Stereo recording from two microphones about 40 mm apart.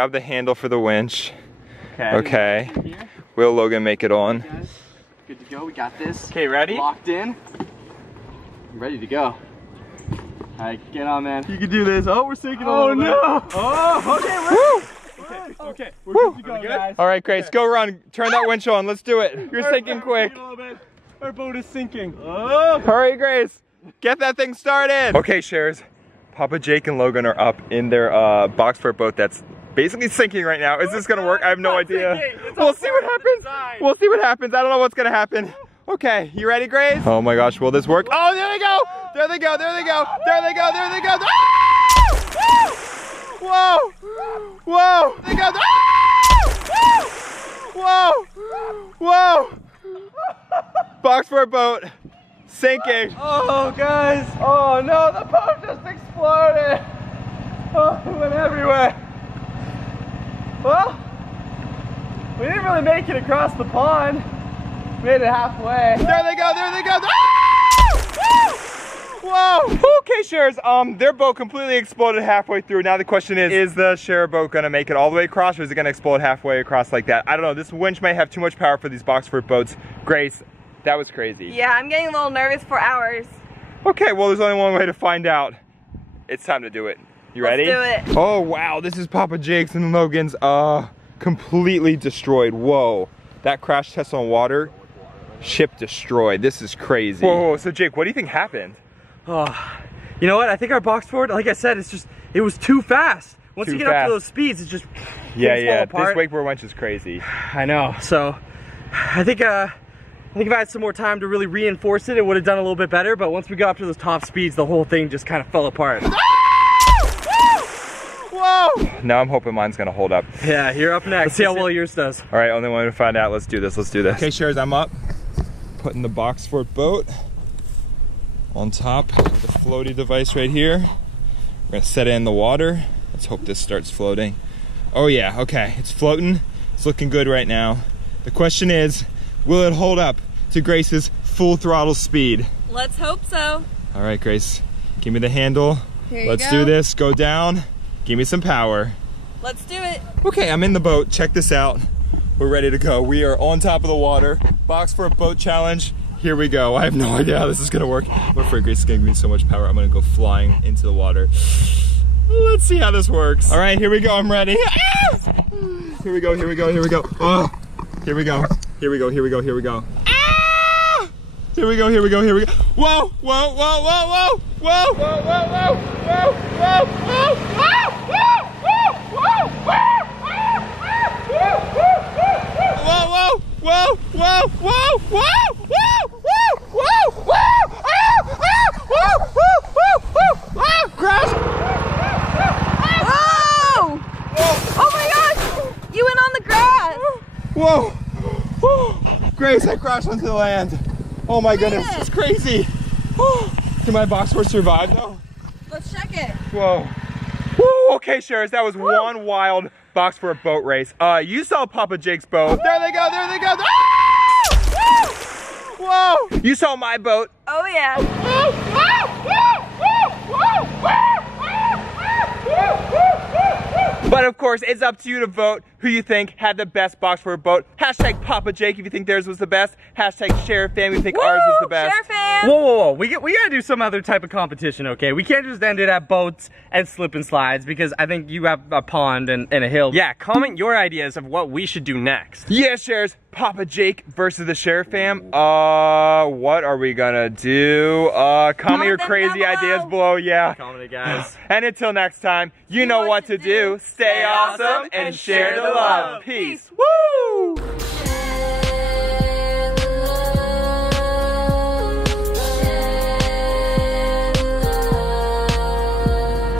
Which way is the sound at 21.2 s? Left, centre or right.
Right.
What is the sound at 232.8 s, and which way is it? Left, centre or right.
A man's voice, left.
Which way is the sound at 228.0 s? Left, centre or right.
Right.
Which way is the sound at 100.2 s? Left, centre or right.
Centre.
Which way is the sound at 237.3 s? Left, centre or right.
Left.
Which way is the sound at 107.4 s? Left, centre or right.
Right.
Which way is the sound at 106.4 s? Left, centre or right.
Right.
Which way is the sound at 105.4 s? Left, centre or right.
Right.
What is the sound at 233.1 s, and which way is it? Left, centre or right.
Speech, centre.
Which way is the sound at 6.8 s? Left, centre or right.
Left.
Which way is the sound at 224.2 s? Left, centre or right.
Right.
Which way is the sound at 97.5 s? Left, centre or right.
Centre.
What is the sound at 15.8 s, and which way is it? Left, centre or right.
Speech, centre.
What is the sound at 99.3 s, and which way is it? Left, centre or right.
Speech, right.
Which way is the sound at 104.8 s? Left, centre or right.
Left.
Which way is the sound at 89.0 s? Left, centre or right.
Centre.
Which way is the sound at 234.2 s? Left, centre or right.
Left.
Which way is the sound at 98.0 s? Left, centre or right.
Right.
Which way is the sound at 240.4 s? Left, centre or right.
Right.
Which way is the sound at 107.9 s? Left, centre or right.
Centre.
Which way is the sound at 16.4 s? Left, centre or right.
Left.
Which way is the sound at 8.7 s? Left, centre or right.
Left.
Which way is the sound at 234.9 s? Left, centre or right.
Left.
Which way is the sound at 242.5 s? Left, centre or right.
Right.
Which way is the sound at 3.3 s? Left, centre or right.
Right.